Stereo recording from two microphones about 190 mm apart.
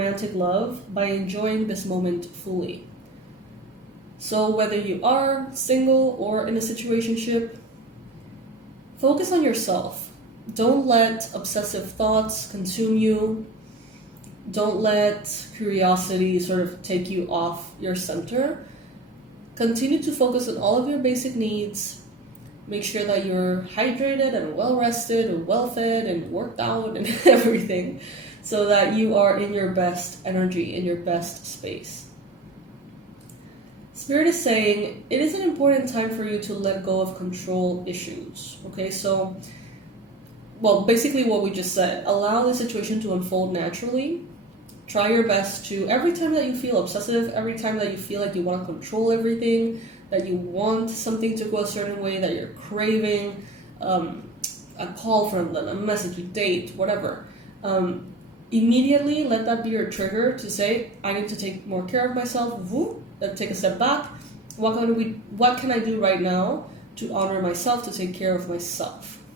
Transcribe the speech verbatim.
romantic love by enjoying this moment fully. So whether you are single or in a situationship, focus on yourself. Don't let obsessive thoughts consume you. Don't let curiosity sort of take you off your center. Continue to focus on all of your basic needs. Make sure that you're hydrated and well-rested and well-fed and worked out and everything so that you are in your best energy, in your best space. Spirit is saying it is an important time for you to let go of control issues. Okay, so, well, basically what we just said. Allow the situation to unfold naturally. Try your best to, every time that you feel obsessive, every time that you feel like you want to control everything, that you want something to go a certain way, that you're craving um, a call from them, a message, a date, whatever, um, immediately let that be your trigger to say, I need to take more care of myself. Whoop, take a step back. What can we? What can I do right now to honor myself, to take care of myself?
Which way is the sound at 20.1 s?
35° right (ahead or behind).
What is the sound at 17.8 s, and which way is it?
Speech, 35° right (ahead or behind).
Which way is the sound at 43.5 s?
35° right (ahead or behind).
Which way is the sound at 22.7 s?
35° right (ahead or behind).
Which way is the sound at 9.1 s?
35° right (ahead or behind).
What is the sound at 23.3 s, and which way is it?
Speech, 35° right (ahead or behind).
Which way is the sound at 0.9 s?
35° right (ahead or behind).